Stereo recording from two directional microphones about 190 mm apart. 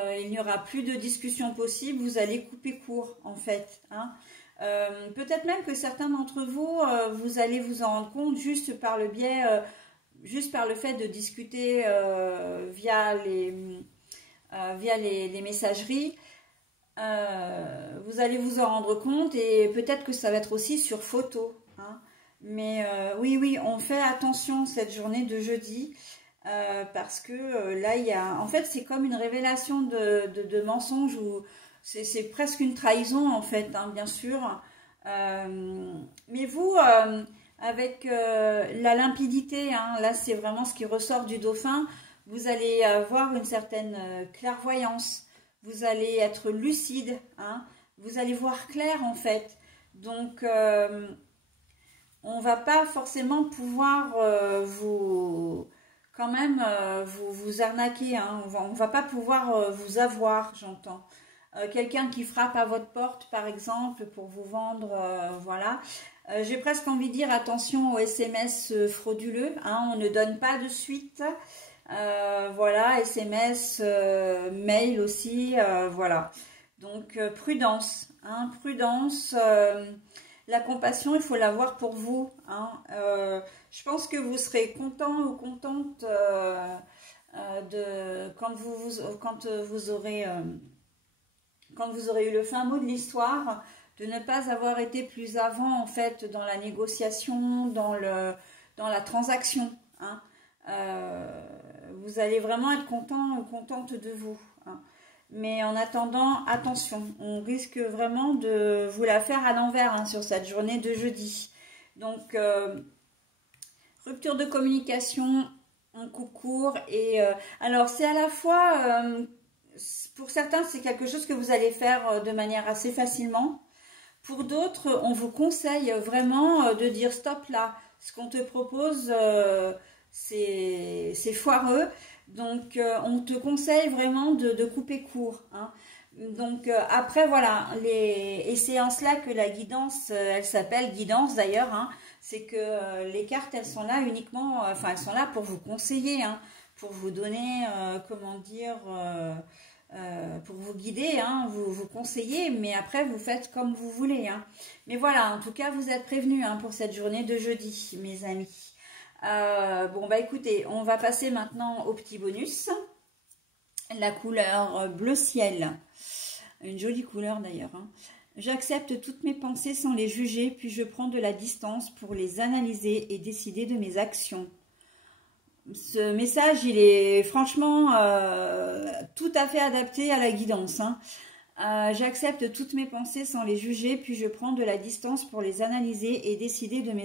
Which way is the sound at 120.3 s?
50° right (ahead or behind).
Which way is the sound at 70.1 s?
50° right (ahead or behind).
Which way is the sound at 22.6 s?
50° right (ahead or behind).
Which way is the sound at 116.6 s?
45° right (ahead or behind).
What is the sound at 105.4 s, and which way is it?
Speech, 50° right (ahead or behind).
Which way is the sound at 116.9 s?
45° right (ahead or behind).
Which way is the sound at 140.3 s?
55° right (ahead or behind).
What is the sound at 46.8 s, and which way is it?
Speech, 50° right (ahead or behind).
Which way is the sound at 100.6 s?
50° right (ahead or behind).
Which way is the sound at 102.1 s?
50° right (ahead or behind).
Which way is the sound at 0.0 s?
50° right (ahead or behind).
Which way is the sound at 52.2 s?
50° right (ahead or behind).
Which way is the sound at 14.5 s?
50° right (ahead or behind).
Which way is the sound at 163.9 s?
50° right (ahead or behind).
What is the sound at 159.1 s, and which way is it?
A woman's voice, 50° right (ahead or behind).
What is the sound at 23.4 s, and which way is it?
Speech, 50° right (ahead or behind).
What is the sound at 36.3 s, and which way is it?
Speech, 50° right (ahead or behind).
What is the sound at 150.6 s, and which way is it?
A woman's voice, 50° right (ahead or behind).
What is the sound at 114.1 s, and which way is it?
Speech, 50° right (ahead or behind).